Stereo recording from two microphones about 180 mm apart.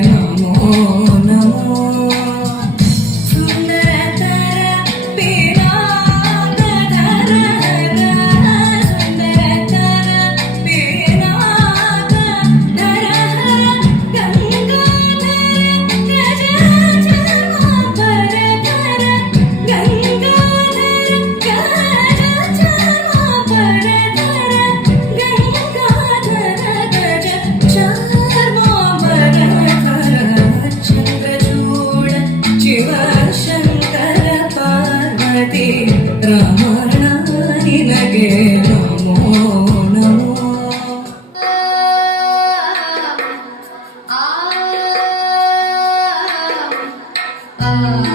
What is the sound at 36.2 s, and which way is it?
Music, 55° left (ahead or behind).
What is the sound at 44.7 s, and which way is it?
Music, 55° left (ahead or behind).